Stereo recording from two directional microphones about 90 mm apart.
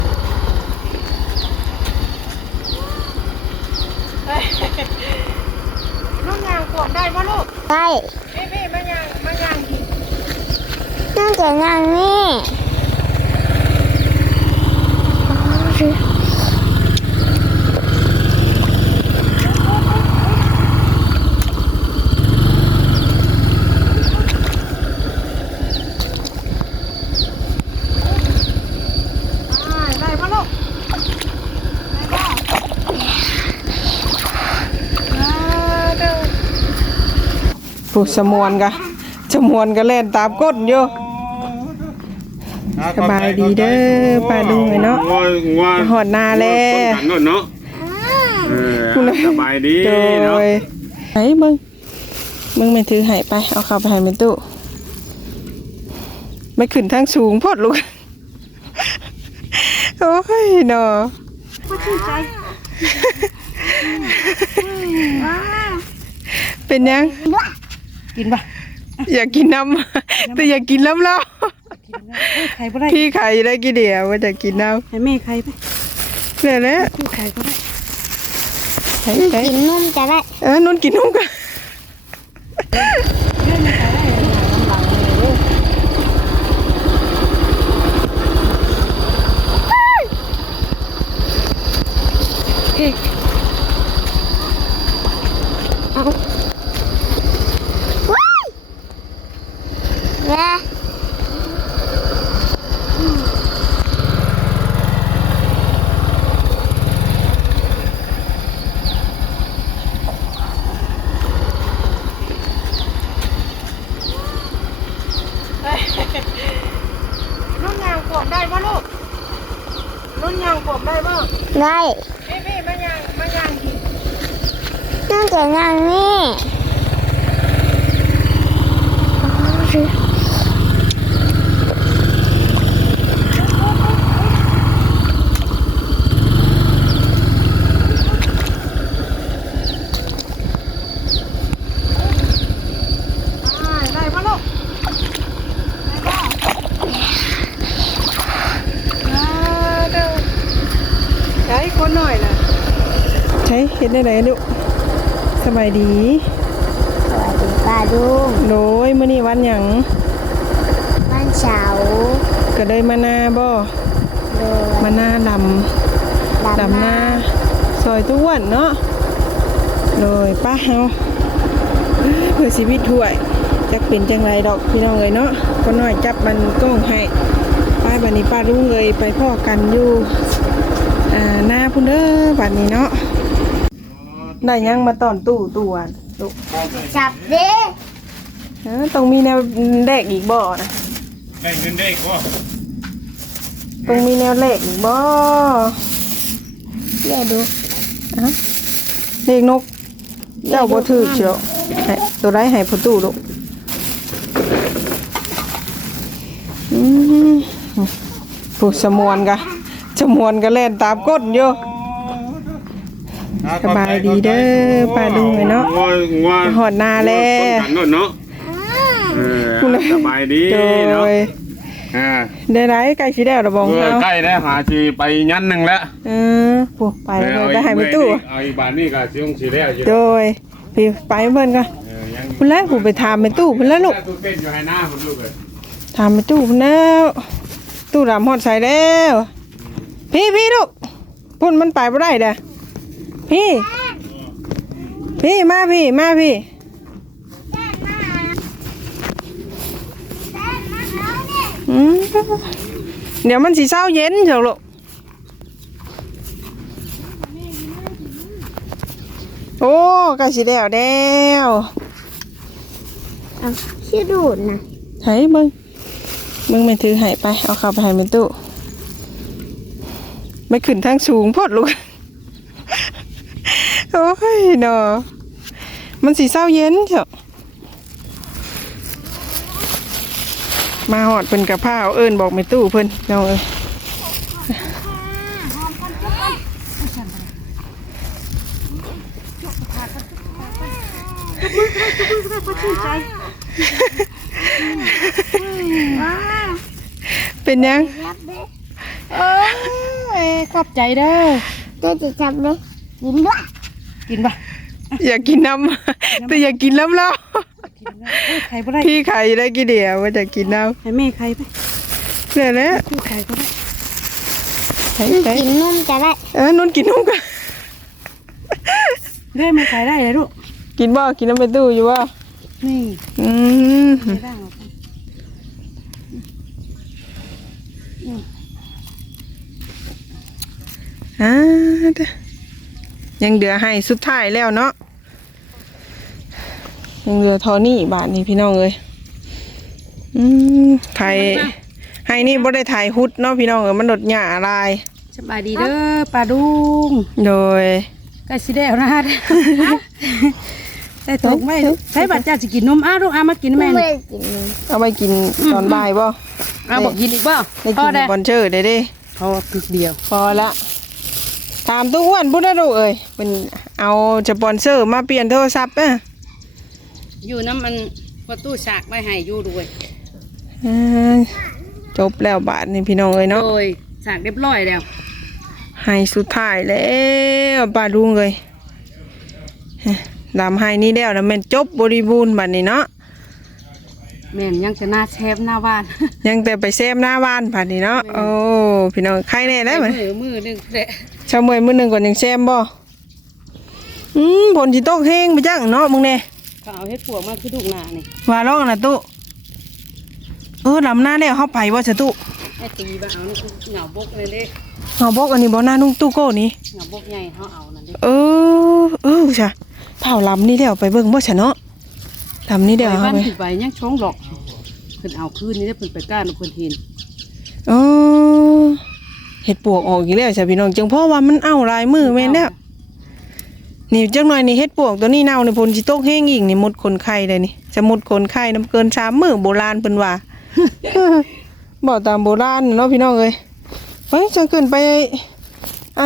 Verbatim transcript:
น้องยางกวงได้ป่ะลูกได้พี่พี่มายางมายางนั่งแต่ยางนี่ผู้สมวนกันสมวนกันเล่นตามก้นอยู่สบายดีเด้อป้าดูไงเนาะหอดนาแล้วเนาะสบายดีเนาะไอ้มึงมึงไม่ถือหายไปเอาเข้าไปให้เป็นตู้ไม่ขึ้นทางสูงพอดลูกโอ้ยเนาะเป็นยังกินปะอยากกินน้ำแต่อยากกินน้ำเล่าพี่ไข่ได้กี่เดียวว่าจะกินน้ำให้แม่ไข่ไปเนี่ยแหละพี่ไข่ก็ได้กินนุ่มจะได้เออนุ่นกินนุ่มกันนุ่นยางกวงได้ป่ะลูกนุ่นยางกวงได้ป่ะได้พี่พี่มายางมายางนั่งแต่ยางนี่คนหน่อยนะใช้เห็นได้ไหนลูกสบายดีสวัสดีป้าลุงโดยมื้อนี้วันหยังวันเสาร์ก็เลยมานาบ่มานาดำดำนาซอยทุกวันเนาะโดยป้าเฮาเพื่อชีวิตถ้วยจะเป็นจังไรดอกพี่น้องเลยเนาะคนหน่อยจับมันก้องให้ป้าบัดนี้ป้าลุงเลยไปพ่อกันอยู่อ่าหน้าพุ่นเด้อบัดนี้เนาะได้ยังมาตอนตู้ตัวลูกจับดิเออต้องมีแนวเด็กอีกบ่นะได้เงินเด็กบ่ต้องมีแนวเล็กอีกบ่เดี๋ยวดูอ่ะเด็กนกเจ้าบ่ถือเชียวตัวได้ให้พ่อตู้ลูกอืมผู้สมวนกันสมวนกันเล่นตามก้นอยู่สบายดีเด้อป้าดูไงเนาะหอดนาแล้วเนาะสบายดีเนาะได้ไรใกล้ชีได้หรือบ้องเอาใกล้ได้หาชีไปยันหนึ่งแล้วเออปุ๊บไปเลยได้หายไปตู้เอาอีบานนี่ก็ช่วงชีได้อยู่โดยไปไปเพื่อนกันคุณแล้วผมไปทำไปตู้คุณแล้วลูก ถามไปตู้แล้วตู้ดำหอดใส่แล้วพี่พี่ลูกพุ่นมันไปไม่ได้เด้อพี่พี่มาพี่มาพี่อืมเดี๋ยวมันสีเศร้าเย็นเถอะลูกโอ้กะสีแดวแดวเอาชื่อดูดนะเฮ้ยมึงมึงไม่ถือหายไปเอาเข้าไปให้เป็นตู้ไม่ขึ้นทางสูงพอดลูกโอ้ยเนาะมันสีเศร้าเย็นเถอะมาหอดเป็นกระเพราเอิญบอกไม่ตู้เพิ่นเนาะเอ้ยเป็นยังเออขอบใจเด้อตัวจะจับเลยกินด้วยกินปะอยากกินน้ำแต่อยากกินน้ำแล้วพี่ไข่ได้กี่เดียวว่าจะกินน้ำให้แม่ไข่ไปเนี่ยนะพี่ไข่ก็ได้กินนุ่มจะได้เออนุ่นกินนุ่มกันได้ไม่ไข่ได้เลยลูกกินบ่กินน้ำเป็นตู้อยู่บ่นี่อืมอ่ายังเดือให้สุดท้ายแล้วเนาะยังเดือทอนี่บาทนี่พี่น้องเลยอืมไทยให้นี่บ่ได้ถ่ายฮุดเนาะพี่น้องเอ้ยมันหลดหญ้าลายสบายดีเด้อปลาดุงโดยก็สิได้เอานะแต่ตกไม่ใช้บัตรจ้าจะกินนมอ้าวลูกอ้ามากินแม่เอาไปกินตอนบ่ายบ่เอาบอกกินอีกบ่ได้กินบอลเชอร์ได้ดิพอคือเดียวพอละถามตู้อ้วนพูดได้ดูเอ้ยเป็นเอาสปอนเซอร์มาเปลี่ยนโทรศัพท์อ่ะอยู่น้ำมันประตูฉากไว้ให้อยู่ด้วยจบแล้วบาทนี่พี่น้องเอ้ยเนาะโอ้ยฉากเรียบร้อยแล้วให้สุดท้ายแล้วปลาดุงเลยดำให้นี่แล้วนะแม่นจบบริบูรณ์บัดนี้เนาะแม่นยังแต่หน้าแซมหน้าบ้านยังแต่ไปแซมหน้าบ้านบัดนี้เนาะโอ้พี่น้องใครแน่ได้ไหมมือมือหนึ่งเด้ชาวเมืองมือหนึ่งก่อนยังแซมบ่อืมผลจีโต้แห้งไปจังเนาะมึงเนี่ยเขาเอาเฮ็ดปวกมาคือดุกหนานี่ว่าลอกนะตู้เออดำหน้าแล้วเข้าไปว่าจะตู้ไอ้ตีบ้าเอานี่เหงาบกเลยเด้เหงาบกอันนี้บ่หน้านุ่งตู้โก้นี่เหงาบกใหญ่เขาเอานั่นเด้เออเออใช่เผาลำนี่เดี๋ยวไปเบิ่งบ่ฉันเนาะลำนี่เดี๋ยวเอาไปไปยังช่องหลอกเพิ่นเอาคืนนี่ได้เพิ่นไปก้านเพิ่นเห็นเออเห็ดปวกออกอีกแล้วใช่พี่น้องจังเพราะว่ามันเอาลายมือแม่นแล้วนี่จังหน่อยนี่เห็ดปวกตัวนี้เน่าในพลสิโต๊กแห้งอีกนี่มดคนไข้เลยนี่จะมดคนไข้น้ำเกินสามมือโบราณเพิ่นว่าบอกตามโบราณเนาะพี่น้องเอ้ยเฮ้ยจะเกินไป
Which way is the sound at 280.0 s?
70° left (ahead or behind).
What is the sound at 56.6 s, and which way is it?
Speech, 15° left (ahead or behind).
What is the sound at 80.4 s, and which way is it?
Speech, 35° left (ahead or behind).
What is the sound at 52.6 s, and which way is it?
Speech, 90° left.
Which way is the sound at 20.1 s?
30° left (ahead or behind).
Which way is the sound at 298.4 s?
5° left (ahead or behind).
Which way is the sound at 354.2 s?
25° left (ahead or behind).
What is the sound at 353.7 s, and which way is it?
Speech, 45° left (ahead or behind).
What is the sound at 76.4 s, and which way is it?
Speech, 15° left (ahead or behind).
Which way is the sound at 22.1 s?
70° left (ahead or behind).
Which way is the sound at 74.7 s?
55° left (ahead or behind).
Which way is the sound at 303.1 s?
5° left (ahead or behind).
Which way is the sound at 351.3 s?
20° right (ahead or behind).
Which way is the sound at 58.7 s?
10° left (ahead or behind).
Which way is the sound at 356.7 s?
40° left (ahead or behind).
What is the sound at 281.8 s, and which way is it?
Speech, 15° left (ahead or behind).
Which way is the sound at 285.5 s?
30° left (ahead or behind).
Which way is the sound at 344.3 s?
40° left (ahead or behind).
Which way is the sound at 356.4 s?
30° left (ahead or behind).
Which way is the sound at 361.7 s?
65° left (ahead or behind).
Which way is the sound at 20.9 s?
45° left (ahead or behind).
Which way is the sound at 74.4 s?
35° left (ahead or behind).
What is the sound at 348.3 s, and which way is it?
A woman's voice, 25° left (ahead or behind).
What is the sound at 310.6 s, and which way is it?
Speech, 55° left (ahead or behind).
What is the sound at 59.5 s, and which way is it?
Speech, 5° left (ahead or behind).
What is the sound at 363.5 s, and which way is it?
Speech, 40° left (ahead or behind).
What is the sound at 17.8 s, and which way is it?
Vehicle, 65° left (ahead or behind).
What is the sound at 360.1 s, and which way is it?
Speech, 65° left (ahead or behind).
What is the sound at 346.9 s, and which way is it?
Speech, centre (ahead or behind).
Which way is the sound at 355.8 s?
45° left (ahead or behind).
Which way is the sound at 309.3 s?
35° left (ahead or behind).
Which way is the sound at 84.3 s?
90° right.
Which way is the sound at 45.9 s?
10° right (ahead or behind).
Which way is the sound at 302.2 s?
40° right (ahead or behind).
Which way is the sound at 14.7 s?
75° left (ahead or behind).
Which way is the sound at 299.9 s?
45° left (ahead or behind).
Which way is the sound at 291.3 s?
40° left (ahead or behind).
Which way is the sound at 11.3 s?
30° right (ahead or behind).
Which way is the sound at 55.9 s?
20° left (ahead or behind).